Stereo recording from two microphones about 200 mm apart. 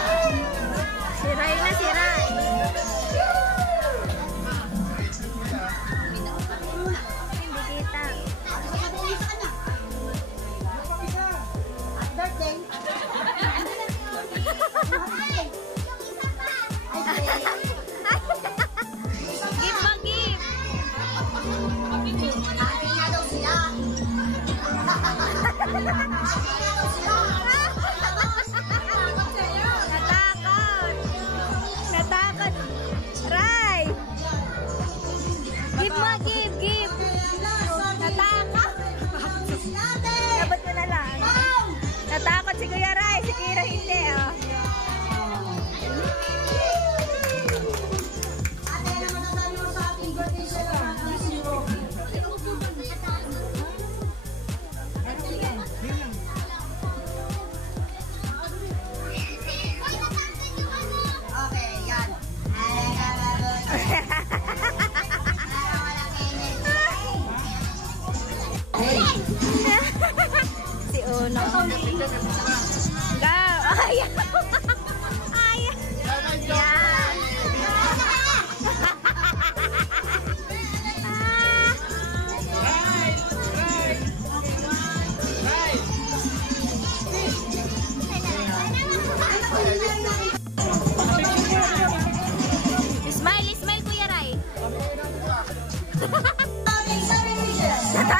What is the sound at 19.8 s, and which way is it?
Music, 30° left (ahead or behind).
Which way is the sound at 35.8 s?
20° left (ahead or behind).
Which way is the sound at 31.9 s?
20° left (ahead or behind).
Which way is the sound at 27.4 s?
20° left (ahead or behind).